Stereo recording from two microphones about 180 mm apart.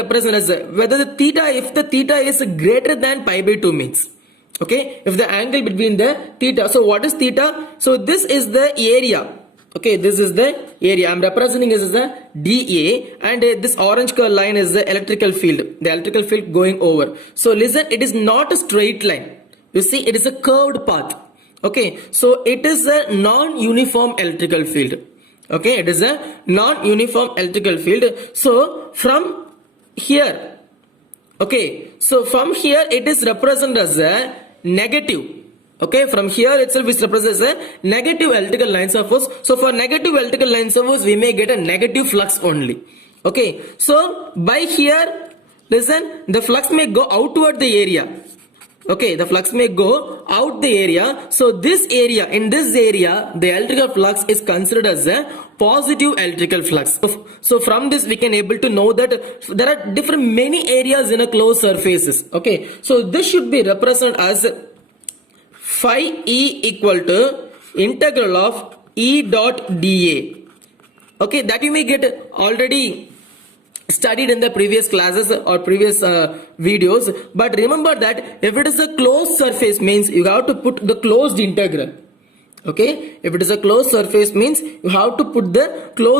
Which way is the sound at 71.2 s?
65° left (ahead or behind).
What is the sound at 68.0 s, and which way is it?
Speech, 60° left (ahead or behind).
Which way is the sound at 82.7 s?
60° left (ahead or behind).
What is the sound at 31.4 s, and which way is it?
A man's voice, 60° left (ahead or behind).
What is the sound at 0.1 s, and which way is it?
A man's voice, 65° left (ahead or behind).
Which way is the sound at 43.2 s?
60° left (ahead or behind).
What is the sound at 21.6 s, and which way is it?
A man's voice, 65° left (ahead or behind).